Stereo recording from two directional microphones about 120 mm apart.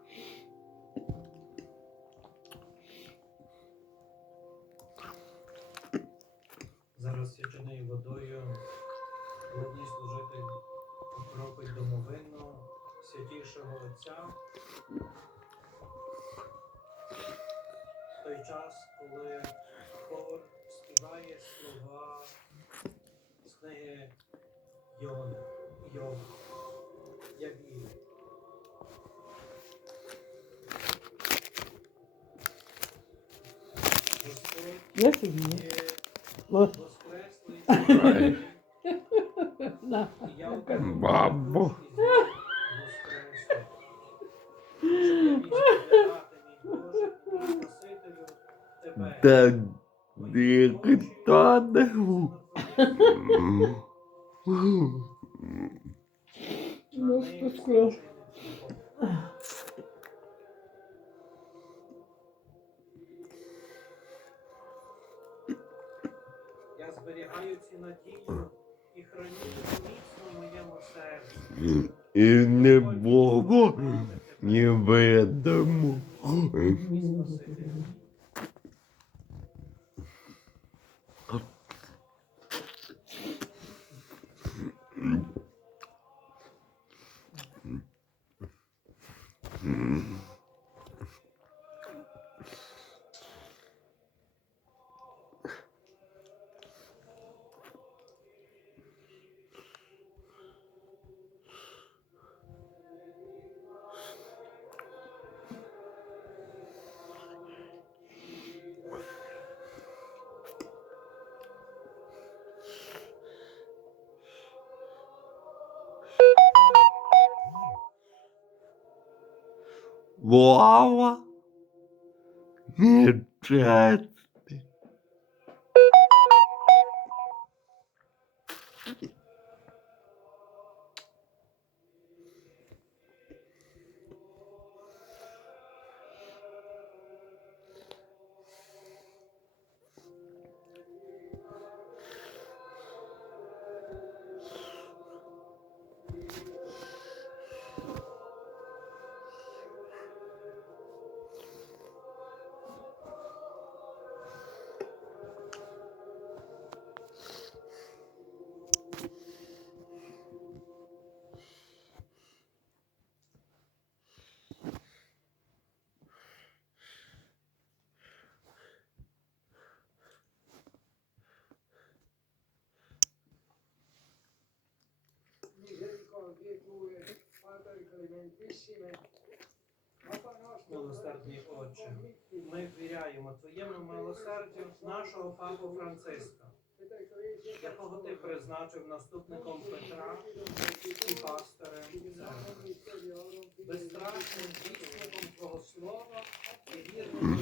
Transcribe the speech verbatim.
За розсіченою водою годні служитель окропить домовину святішого Отця. В той час, коли хор співає слова з книги Йона, Йова, я вірю. Господь є воскреслий Сьогодні. Я бабу. Так, ніхто не Я зберігаю ці надію і храню міцно в моєму серці. І не було, ні видимо. Вова, нечестный. Милосердний Отче, ми ввіряємо Твоєму милосердю нашого Папу Франциска, якого Ти призначив наступником Петра і пастирем церкви, безстрашним вісником Твого Слова і вірним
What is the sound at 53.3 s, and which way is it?
Cough, 5° left (ahead or behind).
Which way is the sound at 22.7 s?
15° left (ahead or behind).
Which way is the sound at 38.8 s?
65° left (ahead or behind).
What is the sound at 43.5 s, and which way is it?
Music, 65° left (ahead or behind).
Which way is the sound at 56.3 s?
70° left (ahead or behind).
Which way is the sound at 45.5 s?
65° left (ahead or behind).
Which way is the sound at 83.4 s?
Centre (ahead or behind).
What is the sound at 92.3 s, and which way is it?
Music, centre (ahead or behind).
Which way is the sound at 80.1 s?
10° left (ahead or behind).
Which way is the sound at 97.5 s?
10° left (ahead or behind).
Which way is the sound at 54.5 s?
5° left (ahead or behind).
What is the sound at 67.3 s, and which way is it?
Speech, 5° left (ahead or behind).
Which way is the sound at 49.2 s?
15° left (ahead or behind).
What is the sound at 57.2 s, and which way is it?
Speech, 65° left (ahead or behind).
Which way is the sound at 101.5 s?
10° left (ahead or behind).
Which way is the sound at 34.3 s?
90° left.